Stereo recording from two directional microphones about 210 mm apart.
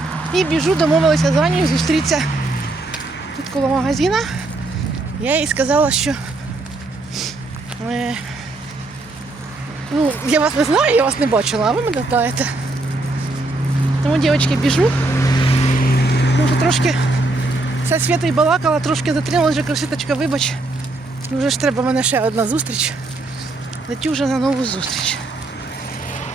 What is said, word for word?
І біжу, домовилася з Анею зустрітися тут коло магазина. Я їй сказала, що е, ну, я вас не знаю, я вас не бачила, а ви мене знаєте. Тому, дівчатки, біжу. Може трошки вся Свята й балакала, трошки затрималась, вже красоточка, вибач. Ну вже ж треба в мене ще одна зустріч. Летю вже на нову зустріч.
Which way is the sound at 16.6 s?
Centre (ahead or behind).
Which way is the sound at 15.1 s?
20° left (ahead or behind).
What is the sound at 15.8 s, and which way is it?
Vehicle, 50° left (ahead or behind).